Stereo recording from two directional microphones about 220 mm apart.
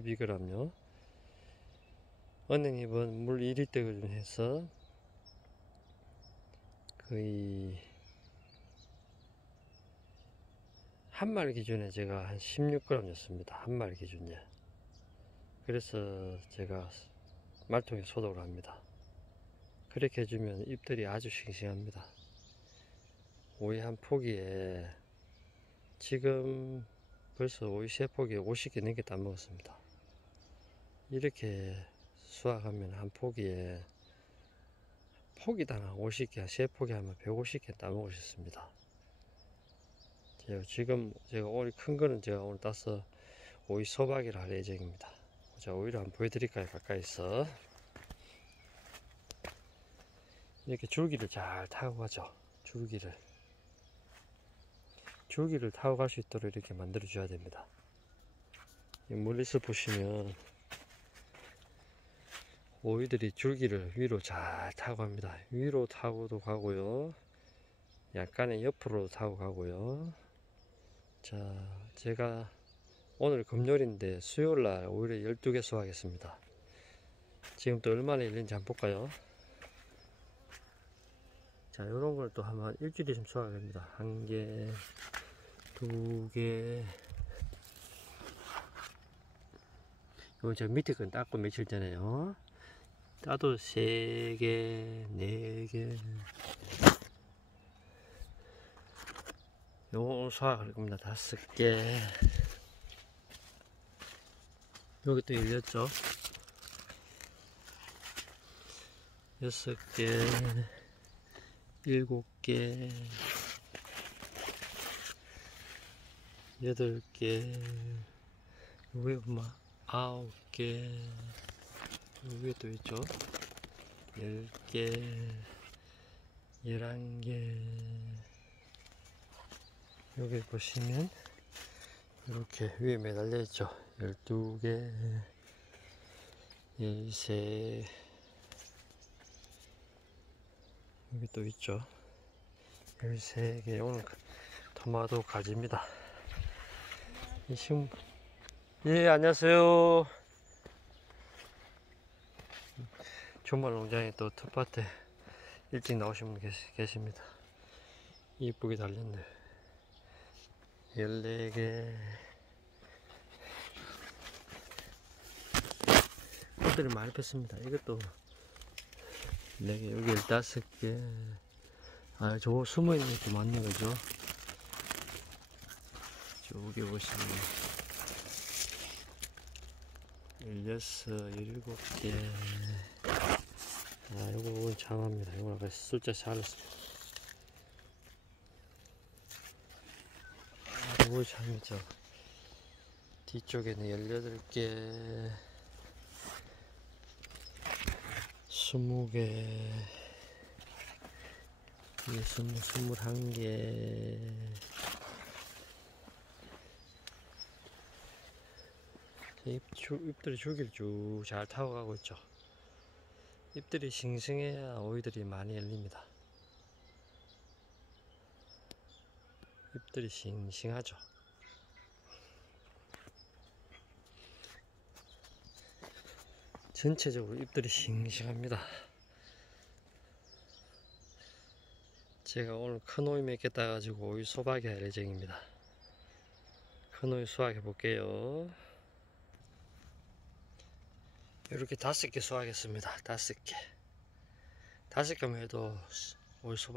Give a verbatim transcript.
비결압류. 언행잎은 물 일 리터 기준해서 거의 한 마리 기준에 제가 한 십육 그램 였습니다. 한 마리 기준에. 그래서 제가 말통에 소독을 합니다. 그렇게 해주면 잎들이 아주 싱싱합니다. 오이 한 포기에 지금 벌써 오이 세 포기에 오십 개 넘게 따먹었습니다. 이렇게 수확하면 한 포기에 포기당 오십 개, 세 포기 하면 백오십 개 따먹을 수 있습니다. 제가 지금 제가 오늘 큰 거는 제가 오늘 따서 오이 소박이를 할 예정입니다. 자, 오이를 한번 보여드릴까요? 가까이서. 이렇게 줄기를 잘 타고 가죠. 줄기를. 줄기를 타고 갈 수 있도록 이렇게 만들어 줘야 됩니다. 멀리서 보시면 오이들이 줄기를 위로 잘 타고 갑니다. 위로 타고도 가고요. 약간의 옆으로 타고 가고요. 자, 제가 오늘 금요일인데 수요일날 오이를 열두 개 수확하겠습니다. 지금 또 얼마나 열린지 한번 볼까요? 자, 요런 걸 또 한번 일주일 있으면 수확을 합니다. 한 개, 두 개. 요 저 밑에 건 땄고 며칠 전에요. 따도 세 개, 네 개. 요거 수확할 겁니다. 다섯 개. 여기 또 열렸죠. 여섯 개. 일곱 개, 여덟 개, 여기 보면 아홉 개, 여기 또 있죠. 열 개, 열한 개. 여기 보시면 이렇게 위에 매달려 있죠. 열두 개, 열세. 여기 또 있죠. 열세 개. 오늘 토마토 가지입니다. 이 식... 예, 안녕하세요. 주말 농장에 또 텃밭에 일찍 나오신 분 계시, 계십니다. 이쁘게 달렸네. 열네 개. 꽃들이 많이 폈습니다. 이것도 네 개, 여기 열다섯 개. 아, 저거 숨어있는 것도 많네, 그죠? 저기 보시면 열여섯, 열일곱 개. 아, 요거 장합니다. 요거 아까 숫자 잘했어요. 아, 요거 장이죠. 뒤쪽에는 열여덟 개. 스무 개, 스무, 스물한 개, 잎, 잎들이 줄기를 쭉 잘 타고 가고 있죠. 잎들이 싱싱해야 오이들이 많이 열립니다. 잎들이 싱싱하죠. 전체적으로 잎들이 싱싱합니다. 제가 오늘 큰 오이 몇 개 따가지고 오이 소박이 할 예정입니다. 큰 오이 수확해 볼게요. 이렇게 다섯 개 수확했습니다. 다섯 개. 다섯 개만 해도 오이 소박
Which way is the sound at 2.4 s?
Centre (ahead or behind).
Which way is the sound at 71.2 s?
Centre (ahead or behind).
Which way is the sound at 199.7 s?
5° right (ahead or behind).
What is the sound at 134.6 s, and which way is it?
Speech, 10° right (ahead or behind).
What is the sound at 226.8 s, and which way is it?
Speech, 20° left (ahead or behind).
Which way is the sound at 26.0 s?
5° left (ahead or behind).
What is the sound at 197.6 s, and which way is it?
Horse, 35° right (ahead or behind).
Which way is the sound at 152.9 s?
Centre (ahead or behind).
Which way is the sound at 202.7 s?
Centre (ahead or behind).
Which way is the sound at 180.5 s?
Centre (ahead or behind).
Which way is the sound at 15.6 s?
5° left (ahead or behind).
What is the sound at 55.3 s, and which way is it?
Speech, 10° right (ahead or behind).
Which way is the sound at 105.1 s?
20° left (ahead or behind).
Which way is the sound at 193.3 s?
Centre (ahead or behind).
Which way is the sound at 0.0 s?
Centre (ahead or behind).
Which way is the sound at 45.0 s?
Centre (ahead or behind).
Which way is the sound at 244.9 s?
Centre (ahead or behind).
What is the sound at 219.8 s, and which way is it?
Speech, centre (ahead or behind).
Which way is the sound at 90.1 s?
5° right (ahead or behind).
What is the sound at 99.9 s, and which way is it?
Speech, 10° left (ahead or behind).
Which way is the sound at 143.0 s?
Centre (ahead or behind).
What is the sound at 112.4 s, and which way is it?
Speech, 35° left (ahead or behind).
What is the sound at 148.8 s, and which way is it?
Speech, centre (ahead or behind).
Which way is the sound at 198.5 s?
Centre (ahead or behind).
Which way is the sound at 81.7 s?
10° right (ahead or behind).